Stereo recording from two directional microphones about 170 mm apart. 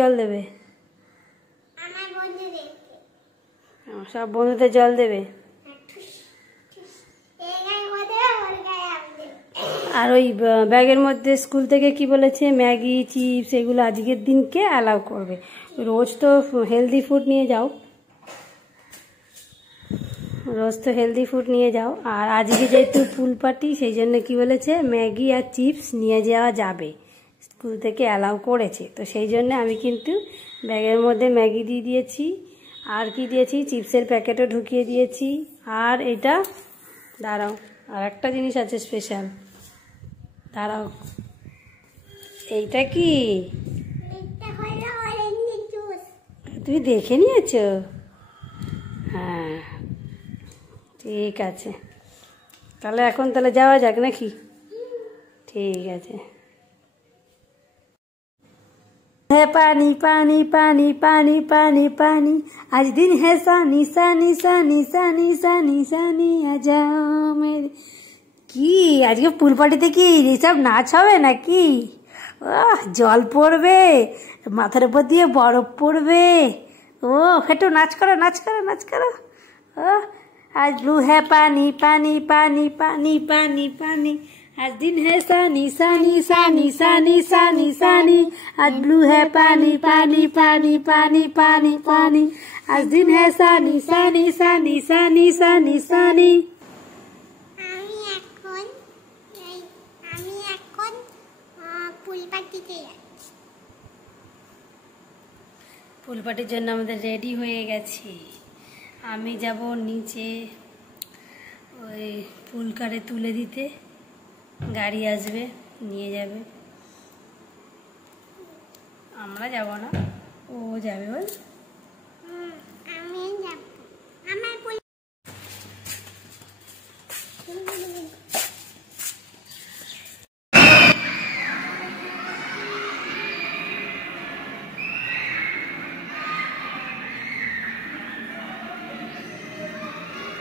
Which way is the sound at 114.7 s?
10° left (ahead or behind).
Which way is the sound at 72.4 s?
20° left (ahead or behind).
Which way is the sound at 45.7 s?
10° right (ahead or behind).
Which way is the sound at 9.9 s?
10° left (ahead or behind).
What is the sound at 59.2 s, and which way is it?
Speech, 25° left (ahead or behind).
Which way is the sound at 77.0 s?
20° left (ahead or behind).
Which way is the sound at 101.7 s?
20° right (ahead or behind).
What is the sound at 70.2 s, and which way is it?
Child singing, 15° left (ahead or behind).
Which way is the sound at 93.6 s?
25° left (ahead or behind).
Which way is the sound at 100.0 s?
15° right (ahead or behind).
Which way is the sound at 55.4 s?
10° left (ahead or behind).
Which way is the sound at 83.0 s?
30° left (ahead or behind).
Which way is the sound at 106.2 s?
5° left (ahead or behind).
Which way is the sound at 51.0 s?
10° left (ahead or behind).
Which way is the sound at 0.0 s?
Centre (ahead or behind).